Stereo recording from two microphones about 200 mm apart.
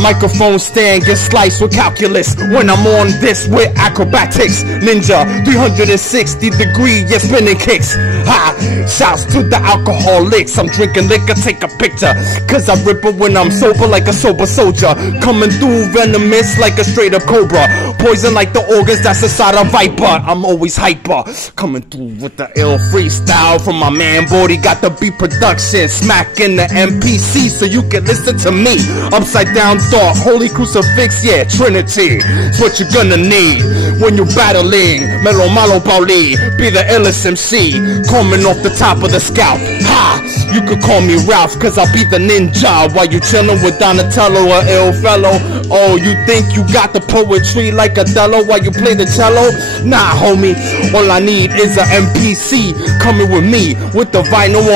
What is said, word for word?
Microphone stand gets sliced with calculus when I'm on this with acrobatics. Ninja, three hundred sixty degree, yeah, spinning kicks. Ha! Shouts to the alcoholics. I'm drinking liquor, take a picture, cause I rip it when I'm sober like a sober soldier. Coming through venomous like a straight up cobra. Poison like the organs that's inside a viper. I'm always hyper. Coming through with the ill freestyle from my man Bodie. Got the beat production, smacking the M P C so you can listen to me. Upside down thought, holy crucifix, yeah, Trinity. It's what you're gonna need when you're battling Melo Malo Pauli. Be the illest M C, coming off the top of the scalp. Ha! You could call me Ralph, cause I'll be the ninja while you chillin' with Donatello or ill fellow. Oh, you think you got the poetry like Othello while you play the cello? Nah, homie, all I need is a M P C coming with me with the vinyl.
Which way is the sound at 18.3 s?
15° right (ahead or behind).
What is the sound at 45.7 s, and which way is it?
Music, 25° right (ahead or behind).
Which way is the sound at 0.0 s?
30° right (ahead or behind).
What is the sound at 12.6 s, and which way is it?
Speech, 20° right (ahead or behind).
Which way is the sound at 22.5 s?
25° right (ahead or behind).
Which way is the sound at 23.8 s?
15° right (ahead or behind).